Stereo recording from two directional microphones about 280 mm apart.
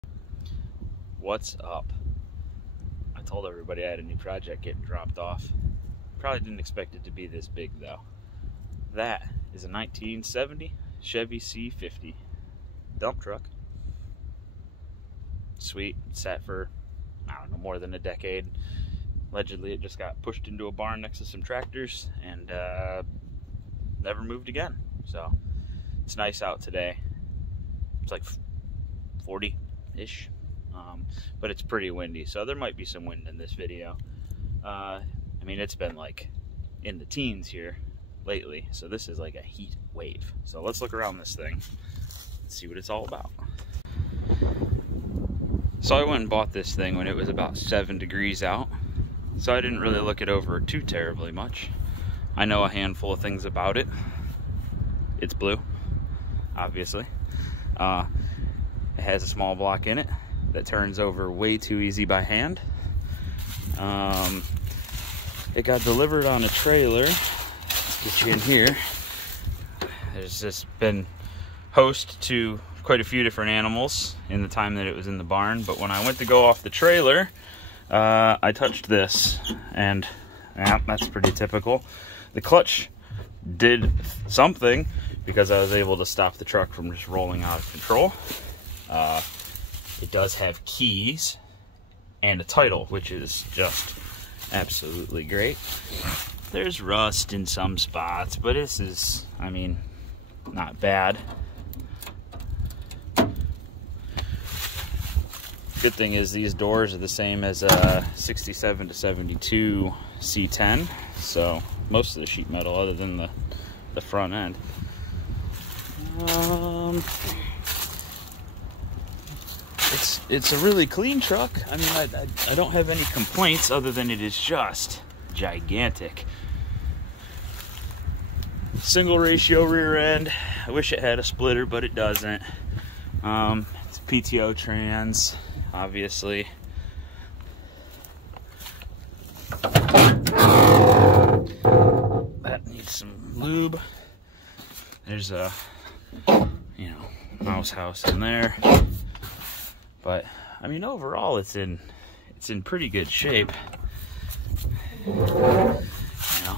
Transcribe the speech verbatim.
What's up? I told everybody I had a new project getting dropped off. Probably didn't expect it to be this big though. That is a nineteen seventy Chevy C fifty dump truck. Sweet, sat for, I don't know, more than a decade. Allegedly it just got pushed into a barn next to some tractors and uh, never moved again. So it's nice out today. It's like forty-ish. Um, but it's pretty windy, so there might be some wind in this video. Uh, I mean, it's been like in the teens here lately, so this is like a heat wave. So let's look around this thing and see what it's all about. So I went and bought this thing when it was about seven degrees out, so I didn't really look it over too terribly much. I know a handful of things about it. It's blue, obviously. Uh, it has a small block in it that turns over way too easy by hand. Um, it got delivered on a trailer. Let's get you in here. There's just been host to quite a few different animals in the time that it was in the barn, but when I went to go off the trailer, uh, I touched this, and yeah, that's pretty typical. The clutch did something because I was able to stop the truck from just rolling out of control. Uh, It does have keys and a title, which is just absolutely great. There's rust in some spots, but this is, I mean, not bad. Good thing is these doors are the same as a sixty-seven to seventy-two C ten, so most of the sheet metal other than the, the front end. Um... It's, it's a really clean truck. I mean, I, I, I don't have any complaints other than it is just gigantic. Single ratio rear end. I wish it had a splitter, but it doesn't. Um, it's P T O trans, obviously. That needs some lube. There's a, you know, mouse house in there. But I mean, overall, it's in it's in pretty good shape. You know,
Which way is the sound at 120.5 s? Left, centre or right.
Centre.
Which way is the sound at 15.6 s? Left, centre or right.
Centre.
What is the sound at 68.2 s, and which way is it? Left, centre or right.
Speech, centre.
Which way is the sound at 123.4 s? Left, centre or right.
Centre.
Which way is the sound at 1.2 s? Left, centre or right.
Centre.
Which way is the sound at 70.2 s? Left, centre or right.
Centre.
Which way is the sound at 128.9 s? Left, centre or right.
Centre.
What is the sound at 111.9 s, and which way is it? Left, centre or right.
Speech, centre.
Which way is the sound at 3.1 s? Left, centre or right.
Centre.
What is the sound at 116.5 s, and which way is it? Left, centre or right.
Speech, left.